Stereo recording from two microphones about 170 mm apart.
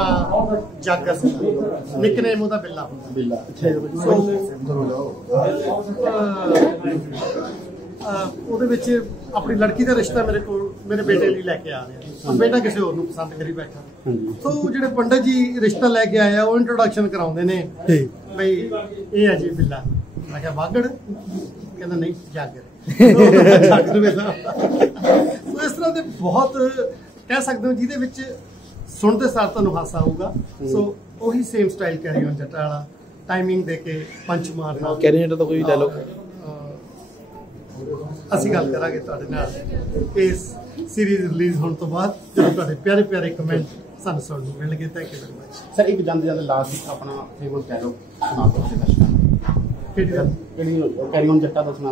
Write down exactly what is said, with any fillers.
ਜੱਗ ਸਿੰਘ ਨਿਕਨੇਮ ਉਹਦਾ ਬਿੱਲਾ ਬਿੱਲਾ ਉਹਦੇ ਵਿੱਚ ਆਪਣੀ ਲੜਕੀ ਦਾ ਰਿਸ਼ਤਾ ਮੇਰੇ ਕੋਲ ਮੇਰੇ ਬੇਟੇ ਲਈ ਲੈ ਕੇ ਆ ਰਿਹਾ ਬੇਟਾ ਕਿਸੇ ਹੋਰ ਨੂੰ ਪਸੰਦ ਕਰੀ ਬੈਠਾ ਸੋ ਜਿਹੜੇ ਪੰਡਤ ਜੀ ਰਿਸ਼ਤਾ ਲੈ ਕੇ ਆਏ ਆ ਉਹ ਇੰਟਰੋਡਕਸ਼ਨ ਕਰਾਉਂਦੇ ਨੇ ਬਈ ਇਹ ਹੈ ਜੀ ਬਿੱਲਾ ਮੈਂ ਕਿਹਾ ਵਾਗੜ ਕਹਿੰਦਾ ਨਹੀਂ ਜੱਗ ਜੱਗ ਨੂੰ ਵੇਲਾ ਸੋ ਇਸ ਤਰ੍ਹਾਂ ਦੇ ਬਹੁਤ ਕਹਿ ਸਕਦੇ ਹੋ ਜਿਹਦੇ ਵਿੱਚ ਸੁਣਦੇ ਸਾਰ ਤੁਹਾਨੂੰ ਹਾਸਾ ਆਊਗਾ ਸੋ ਉਹੀ ਸੇਮ ਸਟਾਈਲ ਕੈਰੀ ਔਨ ਜੱਟਾ ਵਾਲਾ ਟਾਈਮਿੰਗ ਦੇ ਕੇ ਪੰਚ ਮਾਰਨਾ ਕੈਰੀ ਜੱਟਾ ਦਾ ਕੋਈ ਡਾਇਲੌਗ ਅਸੀਂ ਗੱਲ ਕਰਾਂਗੇ ਤੁਹਾਡੇ ਨਾਲ ਇਸ ਸੀਰੀਜ਼ ਰਿਲੀਜ਼ ਹੋਣ ਤੋਂ ਬਾਅਦ ਜਦੋਂ ਤੁਹਾਡੇ ਪਿਆਰੇ ਪਿਆਰੇ ਕਮੈਂਟ ਸਾਨੂੰ ਸੁਣਨ ਨੂੰ ਮਿਲਣਗੇ thank you very much sir ਇੱਕ ਜਾਂਦੇ ਜਾਂਦੇ ਲਾਸਟ ਆਪਣਾ ਫੇਵਰਟ ਡਾਇਲੌਗ ਸੁਣਾ ਦਿਓ ਕਿਹੜੀ ਗੱਲ ਕਿਹੜੀ ਕੈਰੀ ਔਨ ਜੱਟਾ ਦਾ ਸੁਣਾ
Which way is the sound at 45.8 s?
25° right (ahead or behind).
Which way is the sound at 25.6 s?
Centre (ahead or behind).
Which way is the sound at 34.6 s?
Centre (ahead or behind).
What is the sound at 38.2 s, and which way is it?
A man's voice, centre (ahead or behind).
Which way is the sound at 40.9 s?
Centre (ahead or behind).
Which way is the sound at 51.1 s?
25° right (ahead or behind).